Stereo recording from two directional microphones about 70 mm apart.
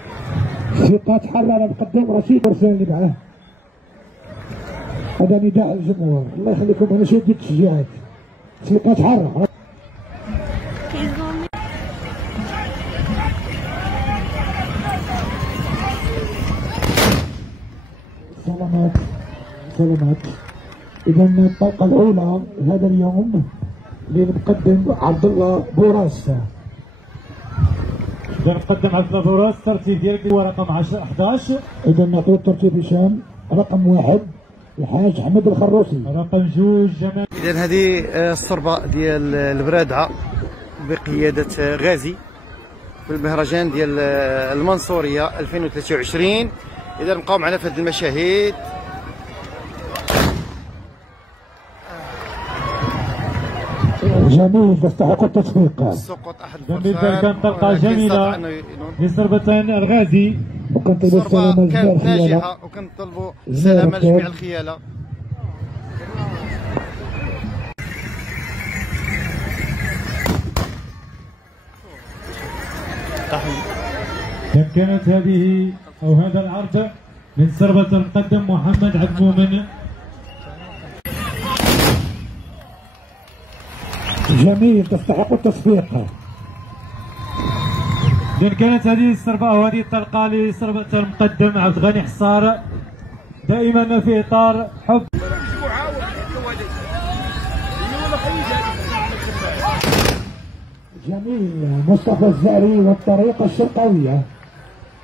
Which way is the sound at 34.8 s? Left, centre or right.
Right.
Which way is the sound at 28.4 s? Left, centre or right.
Right.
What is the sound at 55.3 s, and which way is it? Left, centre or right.
Speech, right.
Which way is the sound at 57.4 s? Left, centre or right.
Centre.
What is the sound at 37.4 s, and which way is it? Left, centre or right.
A man's voice, centre.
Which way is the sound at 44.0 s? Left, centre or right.
Right.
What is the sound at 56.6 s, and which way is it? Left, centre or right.
Mantra, right.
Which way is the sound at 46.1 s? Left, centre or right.
Centre.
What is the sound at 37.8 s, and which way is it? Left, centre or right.
A man's voice, right.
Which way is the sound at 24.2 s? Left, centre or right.
Right.